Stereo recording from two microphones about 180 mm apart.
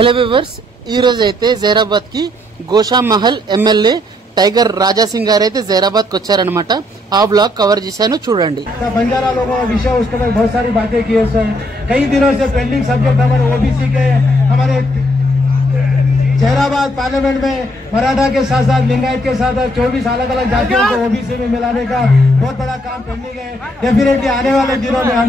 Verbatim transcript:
Hello viewers, ఈ రోజు అయితే జైరాబాద్ కి గోషా మహల్ ఎమ్మెల్యే టైగర్ రాజా సింగ్ గారు అయితే జైరాబాద్ కి వచ్చారనమాట. ఆ బ్లాగ్ కవర్ చేశాను, చూడండి. बंजारा लोगों का विषय उसके बाद बहुत सारी बातें की है सर. कई दिनों से पेंडिंग सब्जेक्ट हमारे ओबीसी के हमारे जैराबाद पार्लियामेंट में मराठा के साथ साथ लिंगायत के साथ चौबीस अलग अलग जातियों को ओबीसी में मिलाने का बहुत बड़ा काम पेंडिंग है. डेफिनेटली आने वाले दिनों में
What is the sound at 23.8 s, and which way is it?
A man's voice, centre (ahead or behind).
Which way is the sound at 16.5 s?
Centre (ahead or behind).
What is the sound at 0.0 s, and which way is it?
Speech, 30° right (ahead or behind).